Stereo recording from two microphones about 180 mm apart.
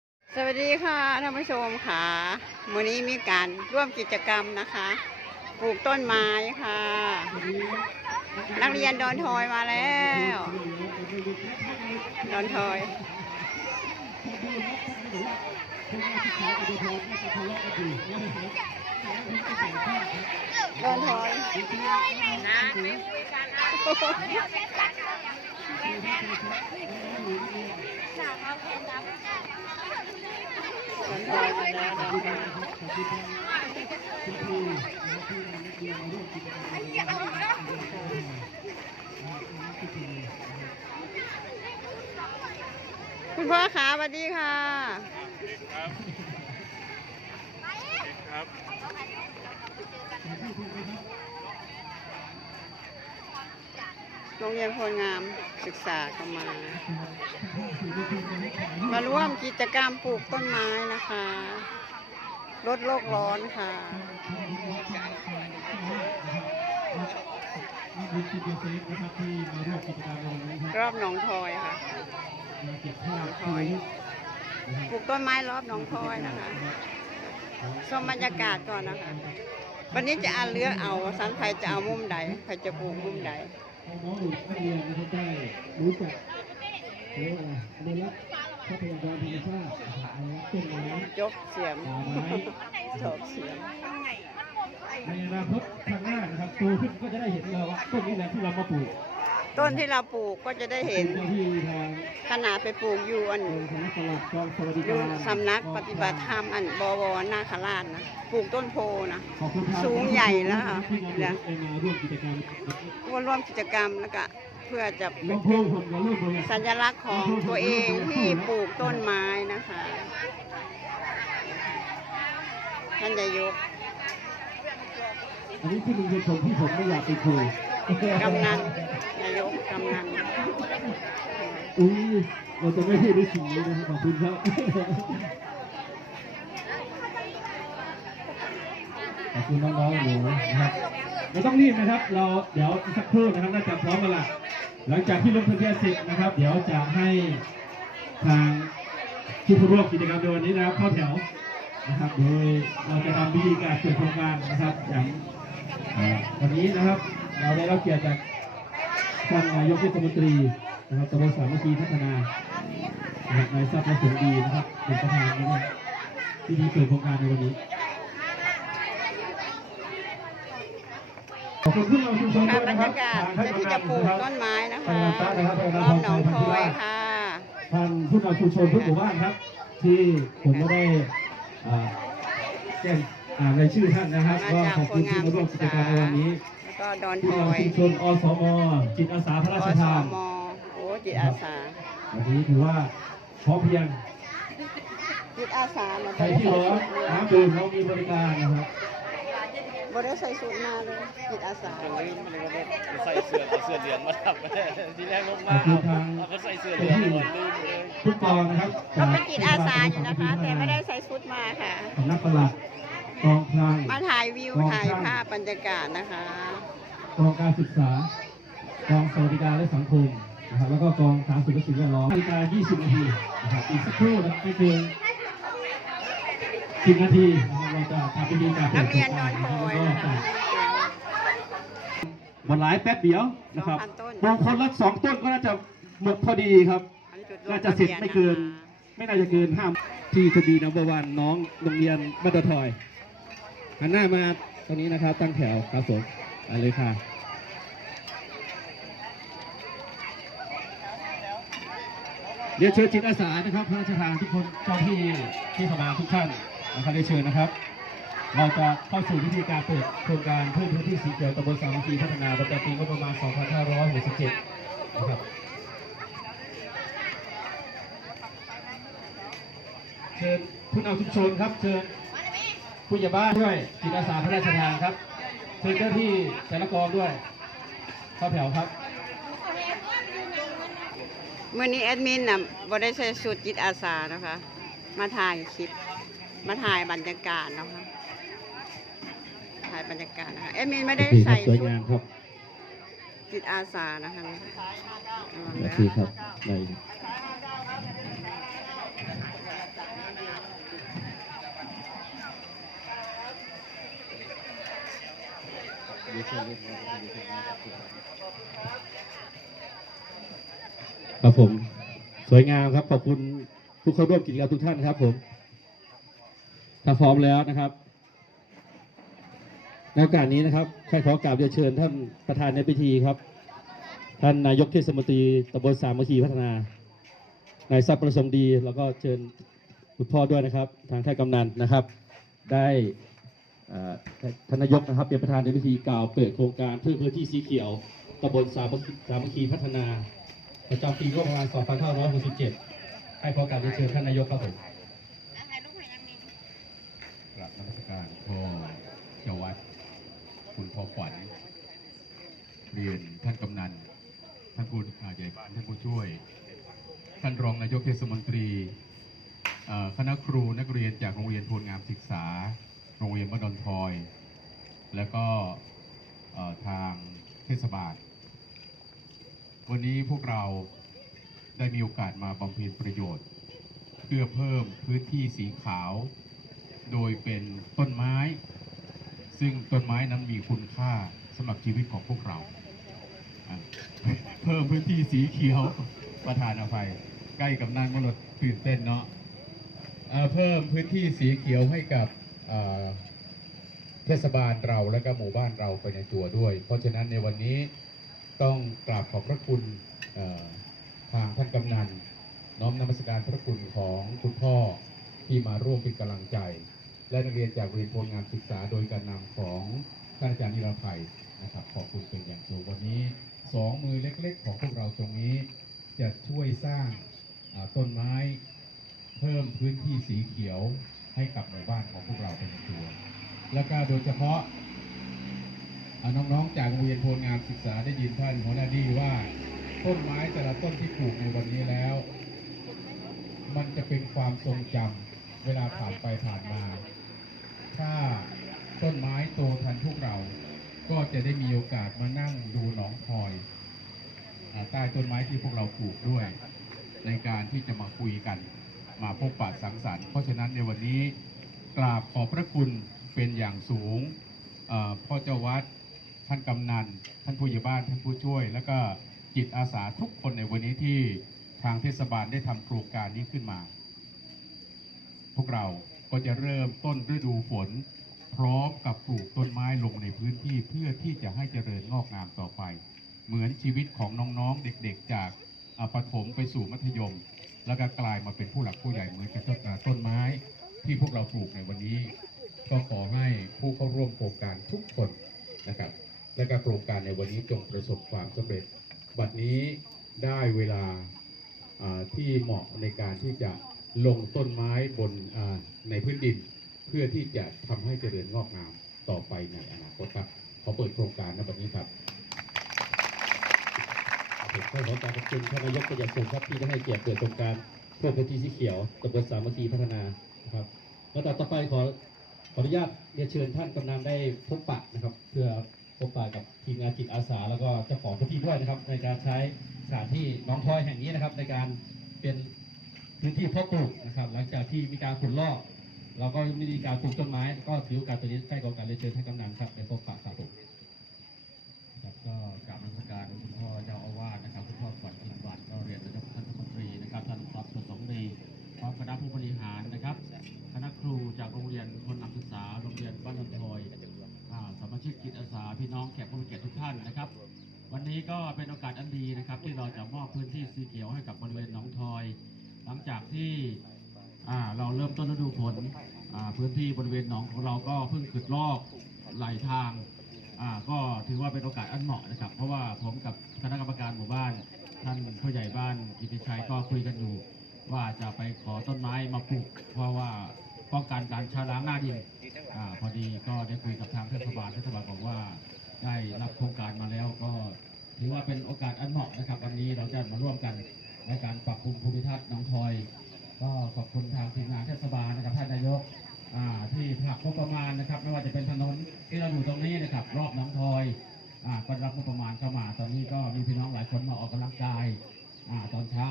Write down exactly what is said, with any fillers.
สวัสดีค่ะท่านผู้ชมค่ะวันนี้มีการร่วมกิจกรรมนะคะปลูกต้นไม้ค่ะนักเรียนดอนทอยมาแล้วดอนทอยดอนทอยนะไม่คุยกันนะคุณพ่อขาสวัสดีค่ะครับโรงเรียนโพลงามศึกษาเข้ามามาร่วมกิจกรรมปลูกต้นไม้นะคะลดโลกร้อนค่ะรอบหนองทอยค่ะหนองทอยปลูกต้นไม้รอบหนองทอยนะคะชมบรรยากาศก่อนนะคะวันนี้จะอ่านเลือกเอาสันไฟจะเอามุมใดใครจะปลูกมุมใดน้องหนุ่มนักเรียนนะครับได้รู้จักเรียกว่าอะไรอนุรักษ์ทรัพยากรธรรมชาติอนุรักษ์ต้นไม้จบเสียงจบเสียงในอนาคตข้างหน้านะครับโตขึ้นก็จะได้เห็นเราว่าต้นนี้แหละที่เรามาปลูกต้นที่เราปลูกก็จะได้เห็นขนาดไปปลูกอยู่อันอยู่สำนักปฏิบัติธรรมอันบวรนาคราชนะปลูกต้นโพนะสูงใหญ่แล้วค่ะเนี่ยว่าร่วมกิจกรรมแล้วก็เพื่อจะเป็นสัญลักษณ์ของตัวเองที่ปลูกต้นไม้นะคะท่านนายกอันนี้ที่มีเหตุผลที่ผมไม่อยากไปคุยกำนันนายกกำนันอุ้ยเราจะไม่พูดได้สิ่งนี้นะครับขอบคุณครับขอบคุณน้องๆหนูนะครับไม่ต้องรีบนะครับเราเดี๋ยวสักครู่นะครับน่าจะพร้อมแล้วล่ะหลังจากที่ลงทะเบียนเสร็จนะครับเดี๋ยวจะให้ทางผู้ร่วมกิจกรรมในวันนี้นะครับเข้าแถวนะครับโดยเราจะทำพิธีการเปิดโครงการนะครับอย่างวันนี้นะครับเราได้รับเกียรติจากท่านนายกเทศมนตรีนะครับตำบลสามัคคีพัฒนานายทรัพย์ประสงค์ดีนะครับเป็นประธานนะครับพิธีเปิดโครงการในวันนี้ ค่ะบรรยากาศที่จะปลูกต้นไม้นะคะรอบหนองคอยค่ะทางผู้นำชุมชนทุกหมู่บ้านครับที่ผมก็ได้แจ้งในชื่อท่านนะครับว่าขอบคุณที่มาร่วมกิจกรรมในวันนี้แล้วก็ดอนทอยชุมชนอสมจิตอาสาพระราชทานโอ้จิตอาสาวันนี้ถือว่าพร้อมเพียงจิตอาสาใครที่ร้อนน้ำดื่มเรามีบริการนะครับบริษัทใส่สูทมาเลยจิตอาสาลืมมันเลยใส่เสื้อเสื้อเหลืองมาทำทีแรกลงมาเอาก็ใส่เสื้อเหลืองลืมเลยทุกกองนะครับเขาเป็นจิตอาสาอยู่นะคะแต่ไม่ได้ใส่ชุดมาค่ะสำนักปลัดกองพลางมาถ่ายวิวถ่ายภาพบรรยากาศนะคะกองการศึกษากองสวัสดิการและสังคมนะครับแล้วก็กองสาธารณสุขและสิ่งแวดล้อมนาฬิกายี่สิบนาทีนะครับอีกสักครู่นะไม่เกินสิบนาทีเราจะทำพิธีการนักเรียนดอนทอยนะคะหมดหลายแป๊บเดียวนะครับบางคนละสองต้นก็น่าจะหมดพอดีครับน่าจะเสร็จไม่เกินไม่น่าจะเกินห้าที่ทบีนัมเบอร์วันน้องโรงเรียนบ้านดอนทอยหันหน้ามาตรงนี้นะครับตั้งแถวครับผมไปเลยค่ะเรียนเชิญจิตอาสานะครับพระราชทานทุกคนเจ้าที่ที่เข้ามาทุกท่านนะครับเรียนเชิญนะครับเราจะเข้าสู่พิธีการเปิดโครงการเพิ่มพื้นที่สีเขียวตำบลสามัคคีพัฒนาประจำปีงบประมาณสองพันห้าร้อยหกสิบเจ็ดนะครับเชิญผู้นำชุมชนครับเชิญผู้ใหญ่บ้านด้วยจิตอาสาพระราชทานครับเชิญเจ้าที่แต่ละกองด้วยเข้าแถวครับเมื่อนี้แอดมินน่ะบริษัทสุดจิตอาสานะคะมาถ่ายคลิปมาถ่ายบรรยากาศนะคะถ่ายบรรยากาศนะคะแอดมินไม่ได้ใส่ชุดจิตอาสานะคะนี่ครับได้ครับผมสวยงามครับขอบคุณผู้เข้าร่วมกิจกรรมทุกท่านครับผม ถ้าพร้อมแล้วนะครับในโอกาสนี้นะครับข้าขอกราบเรียนเชิญท่านประธานในพิธีครับท่านนายกเทศมนตรีตำบลสามัคคีพัฒนานายทรัพย์ประสงค์ดีแล้วก็เชิญคุณพ่อด้วยนะครับทางท่านกำนันนะครับได้ท่านนายกนะครับเป็นประธานในพิธีกล่าวเปิดโครงการเพื่อพื้นที่สีเขียวตำบลสามัคคีพัฒนาประจำปีงบประมาณสองพันห้าร้อยหกสิบเจ็ดให้ขอกราบเรียนเชิญท่านนายกครับผมกราบนมัสการพ่อเจ้าวัดคุณพ่อขวัญเรียนท่านกำนันท่านผู้ใหญ่บ้านท่านผู้ช่วยท่านรองนายกเทศมนตรีคณะครูนักเรียนจากโรงเรียนโพลงามศึกษาโรงเรียนบ้านดอนทอยและก็ทางเทศบาลวันนี้พวกเราได้มีโอกาสมาบำเพ็ญประโยชน์เพื่อเพิ่มพื้นที่สีขาวโดยเป็นต้นไม้ซึ่งต้นไม้นั้นมีคุณค่าสำหรับชีวิตของพวกเราเพิ่มพื้นที่สีเขียวประธานอภัยใกล้กับนั่นมันตื่นเต้นเนาะเพิ่มพื้นที่สีเขียวให้กับเทศบาลเราและก็หมู่บ้านเราไปในตัวด้วยเพราะฉะนั้นในวันนี้ต้องกราบขอบพระคุณทางท่านกำนันน้อมนมัสการพระคุณของคุณพ่อที่มาร่วมเป็นกำลังใจและนักเรียนจากโรงเรียนโพลงามศึกษาโดยการนำของท่านอาจารย์นิรภัยนะครับขอบคุณเป็นอย่างสูงวันนี้สองมือเล็กๆของพวกเราตรงนี้จะช่วยสร้างต้นไม้เพิ่มพื้นที่สีเขียวให้กับหมู่บ้านของพวกเราเป็นตัวแล้วก็โดยเฉพาะน้องๆจากโรงเรียนโพลงามศึกษาได้ยินท่านหัวหน้าดีว่าต้นไม้แต่ละต้นที่ปลูกในวันนี้แล้วมันจะเป็นความทรงจำเวลาผ่านไปผ่านมาถ้าต้นไม้โตทันพวกเราก็จะได้มีโอกาสมานั่งดูหนองพลอยใต้ต้นไม้ที่พวกเราปลูกด้วยในการที่จะมาคุยกันมาพบปะสังสรรค์เพราะฉะนั้นในวันนี้กราบขอบพระคุณเป็นอย่างสูงพ่อเจ้าวัดท่านกำนันท่านผู้ใหญ่บ้านท่านผู้ช่วยแล้วก็จิตอาสาทุกคนในวันนี้ที่ทางเทศบาลได้ทำโครงการนี้ขึ้นมาพวกเราก็จะเริ่มต้นฤดูฝนพร้อมกับปลูกต้นไม้ลงในพื้นที่เพื่อที่จะให้เจริญงอกงามต่อไปเหมือนชีวิตของน้องๆเด็กๆจากประถมไปสู่มัธยมแล้วก็กลายมาเป็นผู้หลักผู้ใหญ่เหมือนกับต้นไม้ที่พวกเราปลูกในวันนี้ก็ขอให้ผู้เข้าร่วมโครงการทุกคนนะครับและก็โครงการในวันนี้จงประสบความสำเร็จบัดนี้ได้เวลาที่เหมาะในการที่จะลงต้นไม้บนในพื้นดินเพื่อที่จะทำให้เจริญงอกงามต่อไปในอนาคตครับขอเปิดโครงการในวันนี้ครับขอขอบคุณท่านนายกเป็นอย่างสูงครับที่ได้ให้เกียรติเปิดโครงการเพื่อพื้นที่สีเขียวตำบลสามัคคีพัฒนานะครับแล้วต่อไปขอขออนุญาตเรียนเชิญท่านกำนันได้พบปะนะครับเพื่อพบปะกับทีมงานจิตอาสาแล้วก็เจ้าของพื้นที่ด้วยนะครับในการใช้สถานที่หนองพลอยแห่งนี้นะครับในการเป็นพื้นที่เพาะปลูกนะครับหลังจากที่มีการขุดลอกเราก็มีการปลูกต้นไม้ก็ถือโอกาสตัวนี้ใกล้กับการเรียนเชิญท่านกำนันครับในพบปะครับผมครับก็กราบนมัสการคุณพ่อเจ้าอาวาสนะครับคุณพ่อขวัญอนุวัฒน์ก็เรียนท่านรัฐมนตรีนะครับท่านทรัพย์ประสงค์ดีพร้อมคณะผู้บริหารนะครับคณะครูจากโรงเรียนโพลงามศึกษาโรงเรียนบ้านดอนทอยสมาชิกจิตอาสาพี่น้องแขกผู้มีเกียรติทุกท่านนะครับวันนี้ก็เป็นโอกาสอันดีนะครับที่เราจะมอบพื้นที่สีเขียวให้กับบริเวณหนองทอยหลังจากที่เราเริ่มต้นฤดูฝนพื้นที่บริเวณหนองของเราก็เพิ่งขุดลอกไหลทางก็ถือว่าเป็นโอกาสอันเหมาะนะครับเพราะว่าผมกับคณะกรรมการหมู่บ้านท่านผู้ใหญ่บ้านกิติชัยก็คุยกันอยู่ว่าจะไปขอต้นไม้มาปลูกเพราะว่าป้องกันการชะล้างหน้าดินพอดีก็ได้คุยกับทางเทศบาลเทศบาลบอกว่าได้รับโครงการมาแล้วก็ถือว่าเป็นโอกาสอันเหมาะนะครับวันนี้เราจะมาร่วมกันในการปรับปรุงภูมิทัศน์หนองทอยก็ขอบคุณทางทีมงานเทศบาลนะครับท่านนายกที่ผลักงบประมาณนะครับไม่ว่าจะเป็นถนนที่เราอยู่ตรงนี้นะครับรอบหนองทอยก็รับงบประมาณเข้ามาตอนนี้ก็มีพี่น้องหลายคนมาออกกำลังกายตอนเช้า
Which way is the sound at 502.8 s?
10° left (ahead or behind).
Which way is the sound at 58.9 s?
Centre (ahead or behind).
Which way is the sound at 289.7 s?
5° left (ahead or behind).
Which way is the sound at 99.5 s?
10° left (ahead or behind).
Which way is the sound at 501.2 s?
35° left (ahead or behind).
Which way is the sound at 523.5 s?
70° left (ahead or behind).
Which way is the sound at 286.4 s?
Centre (ahead or behind).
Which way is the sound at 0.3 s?
5° right (ahead or behind).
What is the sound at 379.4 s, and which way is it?
Speech, 45° left (ahead or behind).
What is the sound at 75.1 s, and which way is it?
Speech, 5° left (ahead or behind).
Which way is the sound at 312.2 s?
50° left (ahead or behind).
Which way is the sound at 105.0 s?
5° left (ahead or behind).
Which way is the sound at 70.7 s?
5° left (ahead or behind).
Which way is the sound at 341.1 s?
15° left (ahead or behind).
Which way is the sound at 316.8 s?
70° left (ahead or behind).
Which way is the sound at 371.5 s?
45° left (ahead or behind).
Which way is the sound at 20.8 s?
20° right (ahead or behind).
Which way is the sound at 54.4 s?
5° left (ahead or behind).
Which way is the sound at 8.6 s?
5° right (ahead or behind).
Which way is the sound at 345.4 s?
45° right (ahead or behind).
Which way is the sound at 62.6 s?
15° left (ahead or behind).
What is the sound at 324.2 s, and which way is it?
A man's voice, 45° left (ahead or behind).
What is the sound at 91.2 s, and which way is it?
Speech, 10° right (ahead or behind).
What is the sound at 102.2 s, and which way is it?
A man's voice, 5° right (ahead or behind).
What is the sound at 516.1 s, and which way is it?
Speech, 35° left (ahead or behind).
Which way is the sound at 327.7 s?
40° left (ahead or behind).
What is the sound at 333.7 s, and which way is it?
Roaring cats, 20° right (ahead or behind).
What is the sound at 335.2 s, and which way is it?
Speech, 10° left (ahead or behind).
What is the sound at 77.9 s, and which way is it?
Speech, 5° left (ahead or behind).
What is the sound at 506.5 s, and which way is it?
Speech, 15° left (ahead or behind).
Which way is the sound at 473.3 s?
45° left (ahead or behind).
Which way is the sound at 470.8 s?
45° left (ahead or behind).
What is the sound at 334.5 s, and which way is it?
A man's voice, 15° right (ahead or behind).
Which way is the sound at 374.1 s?
45° left (ahead or behind).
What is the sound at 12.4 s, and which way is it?
Speech, centre (ahead or behind).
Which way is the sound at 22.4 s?
75° left (ahead or behind).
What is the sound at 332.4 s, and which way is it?
Speech, 10° left (ahead or behind).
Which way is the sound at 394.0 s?
65° left (ahead or behind).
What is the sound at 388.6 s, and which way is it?
Speech, 70° left (ahead or behind).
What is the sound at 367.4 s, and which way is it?
Speech, 45° left (ahead or behind).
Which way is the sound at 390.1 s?
65° left (ahead or behind).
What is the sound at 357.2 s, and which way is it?
Speech, 45° left (ahead or behind).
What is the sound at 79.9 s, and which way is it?
Speech, centre (ahead or behind).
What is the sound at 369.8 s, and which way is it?
Speech, 50° left (ahead or behind).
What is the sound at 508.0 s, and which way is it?
Speech, 60° left (ahead or behind).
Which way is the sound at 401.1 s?
40° left (ahead or behind).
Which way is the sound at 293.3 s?
15° left (ahead or behind).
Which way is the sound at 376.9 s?
50° left (ahead or behind).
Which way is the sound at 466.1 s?
45° left (ahead or behind).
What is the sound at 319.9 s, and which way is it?
A man's voice, 60° left (ahead or behind).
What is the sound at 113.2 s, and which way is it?
A man's voice, centre (ahead or behind).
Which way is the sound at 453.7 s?
40° left (ahead or behind).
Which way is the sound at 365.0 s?
45° left (ahead or behind).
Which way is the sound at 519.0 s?
55° left (ahead or behind).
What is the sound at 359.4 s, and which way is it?
Speech, 45° left (ahead or behind).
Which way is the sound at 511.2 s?
40° left (ahead or behind).